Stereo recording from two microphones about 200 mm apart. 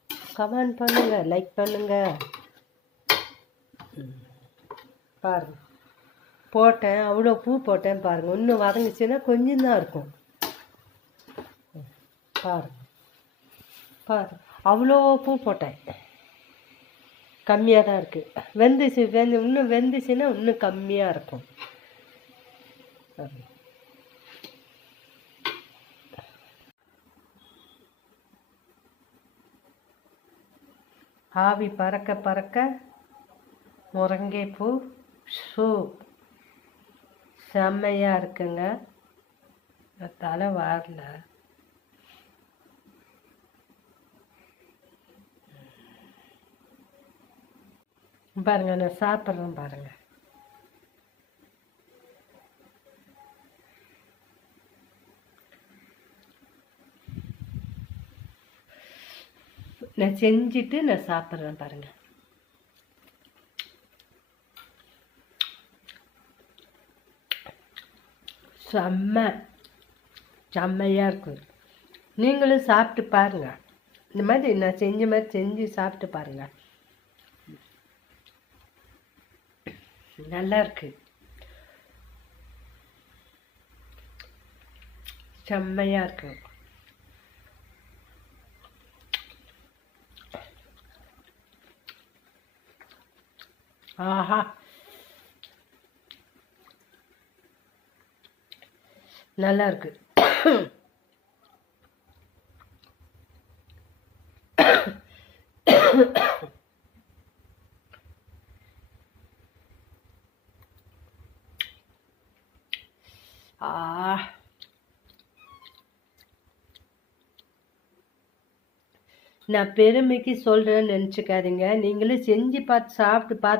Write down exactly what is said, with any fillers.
Comment பண்ணுங்கள், like பண்ணுங்கள். பாருங்கள், போட்டேன், அவ்வளோ பூ போட்டேன் பாருங்கள். இன்னும் வதங்கிச்சுன்னா கொஞ்சம் தான் இருக்கும். பாருங்கள் பாரு, அவ்வளோ பூ போட்டேன், கம்மியாக தான் இருக்குது. வெந்துச்சு, வெந்து இன்னும் வெந்துச்சுன்னா இன்னும் கம்மியாக இருக்கும். ஆவி பறக்க பறக்க முருங்கைப்பூ சூப் செம்மையாக இருக்குங்க. தலை வாரல. பாருங்க, நான் சாப்பிட்றேன் பாருங்க. நான் செஞ்சுட்டு நான் சாப்பிட்றேன் பாருங்க. செம்ம செம்மையாக இருக்கும். நீங்களும் சாப்பிட்டு பாருங்கள். இந்த மாதிரி நான் செஞ்ச மாதிரி செஞ்சு சாப்பிட்டு பாருங்கள். நல்லா இருக்கு, செம்மையாக இருக்கு. ஆஹா, நல்லா இருக்கு. ஆ நான் பெருமைக்கு சொல்கிறேன்னு நினச்சிக்காதீங்க. நீங்களும் செஞ்சு பார்த்து சாப்பிட்டு பார்த்து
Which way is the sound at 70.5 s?
5° left (ahead or behind).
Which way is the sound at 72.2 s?
Centre (ahead or behind).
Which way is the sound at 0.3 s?
10° left (ahead or behind).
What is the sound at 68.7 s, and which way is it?
A woman's voice, 5° left (ahead or behind).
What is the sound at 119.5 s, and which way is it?
Speech, centre (ahead or behind).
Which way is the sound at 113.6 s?
10° left (ahead or behind).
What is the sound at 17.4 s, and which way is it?
Speech, 25° left (ahead or behind).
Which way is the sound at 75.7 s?
5° left (ahead or behind).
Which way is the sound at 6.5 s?
20° left (ahead or behind).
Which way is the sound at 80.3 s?
5° left (ahead or behind).